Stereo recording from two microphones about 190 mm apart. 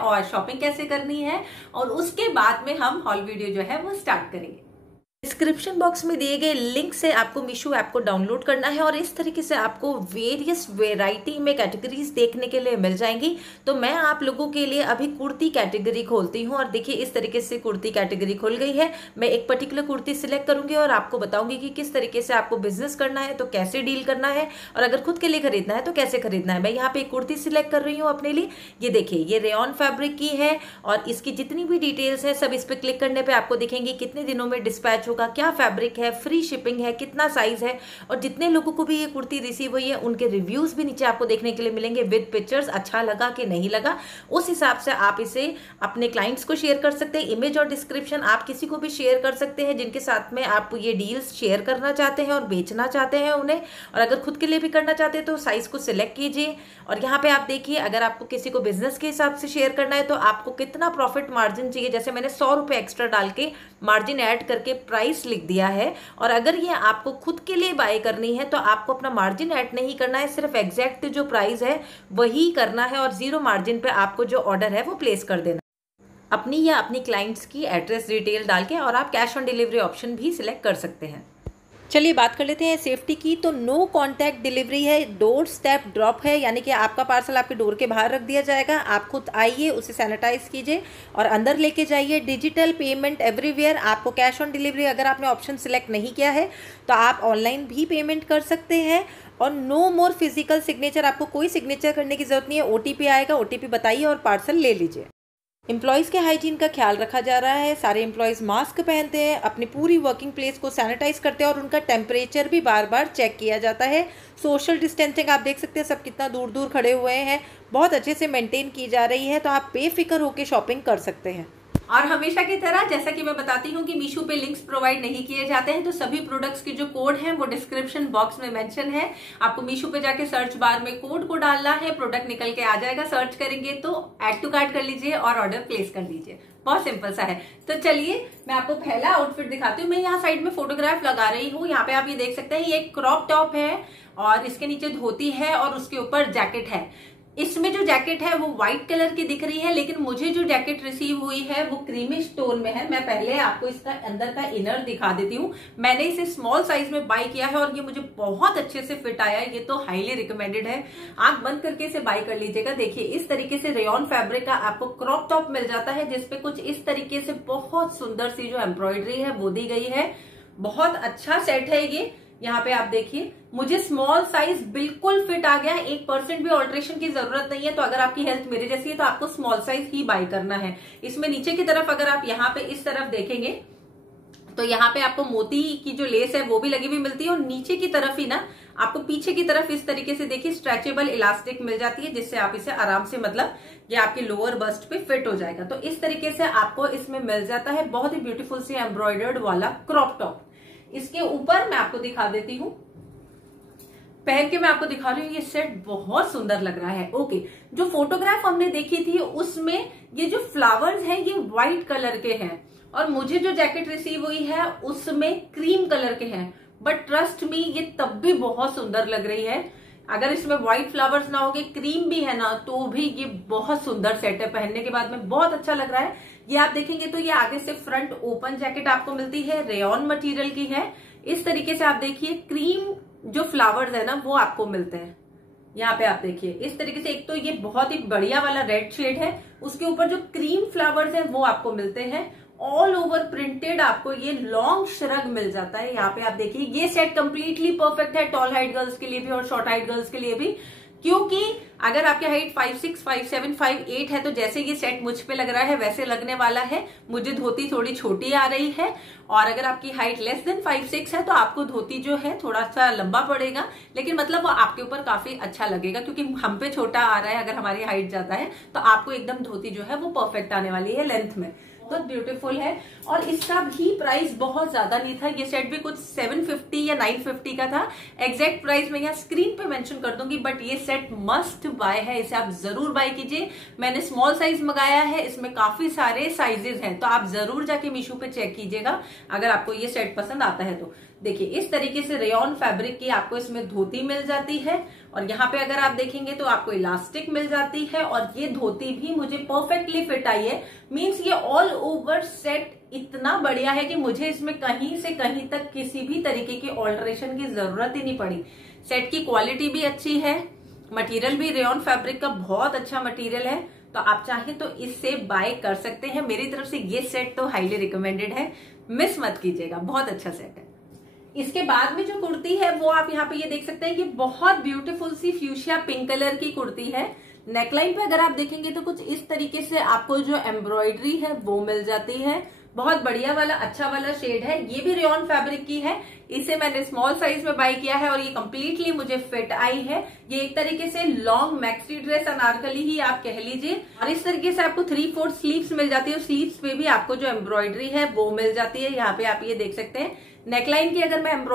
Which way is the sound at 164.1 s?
10° left (ahead or behind).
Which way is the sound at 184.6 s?
Centre (ahead or behind).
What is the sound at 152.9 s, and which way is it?
A woman's voice, centre (ahead or behind).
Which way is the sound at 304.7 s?
10° left (ahead or behind).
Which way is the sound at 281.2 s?
Centre (ahead or behind).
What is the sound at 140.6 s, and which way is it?
A woman's voice, centre (ahead or behind).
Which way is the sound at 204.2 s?
Centre (ahead or behind).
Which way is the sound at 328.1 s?
20° left (ahead or behind).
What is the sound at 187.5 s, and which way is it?
A woman's voice, centre (ahead or behind).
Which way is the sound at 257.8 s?
Centre (ahead or behind).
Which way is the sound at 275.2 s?
5° left (ahead or behind).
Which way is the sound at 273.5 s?
10° left (ahead or behind).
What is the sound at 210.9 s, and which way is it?
A woman's voice, 10° left (ahead or behind).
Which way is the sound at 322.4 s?
Centre (ahead or behind).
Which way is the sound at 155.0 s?
Centre (ahead or behind).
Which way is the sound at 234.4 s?
10° left (ahead or behind).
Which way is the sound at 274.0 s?
20° left (ahead or behind).